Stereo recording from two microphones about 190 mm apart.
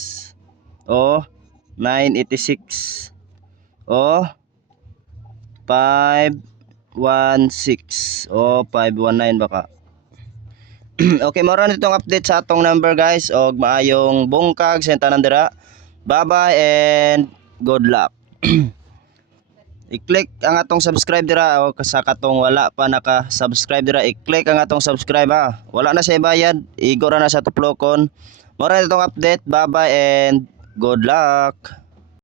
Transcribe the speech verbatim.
O nine eighty-six. O five sixteen. O five nineteen baka. Okay, mao ra nitong update sa atong number guys. Og maayong bungkag sa tanan dira. Bye bye and good luck. I-click ang atong subscribe dira o sa katong wala pa naka-subscribe dira, i-click ang atong subscribe ha. Wala na sa bayad, igo ra na sa tuplokon. Mora itong update. Bye bye and good luck.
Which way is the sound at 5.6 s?
55° right (ahead or behind).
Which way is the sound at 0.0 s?
45° right (ahead or behind).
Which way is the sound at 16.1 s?
50° right (ahead or behind).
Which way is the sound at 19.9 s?
60° right (ahead or behind).